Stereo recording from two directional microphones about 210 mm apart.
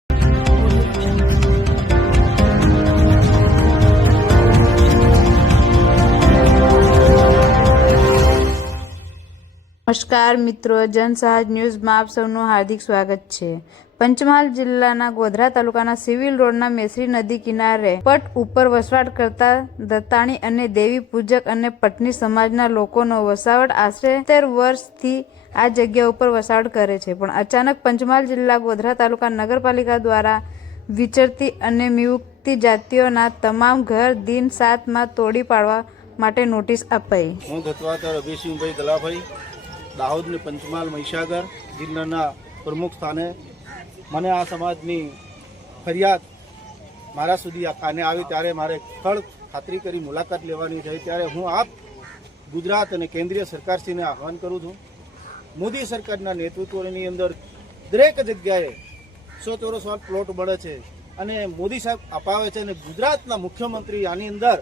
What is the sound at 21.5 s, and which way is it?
A woman's voice, 20° left (ahead or behind).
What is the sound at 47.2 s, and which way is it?
Speech, 10° right (ahead or behind).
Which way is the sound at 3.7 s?
Centre (ahead or behind).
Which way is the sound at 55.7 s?
15° right (ahead or behind).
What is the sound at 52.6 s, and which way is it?
Speech, 20° right (ahead or behind).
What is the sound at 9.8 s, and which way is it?
A woman's voice, 25° left (ahead or behind).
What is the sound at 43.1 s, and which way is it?
Speech, 15° right (ahead or behind).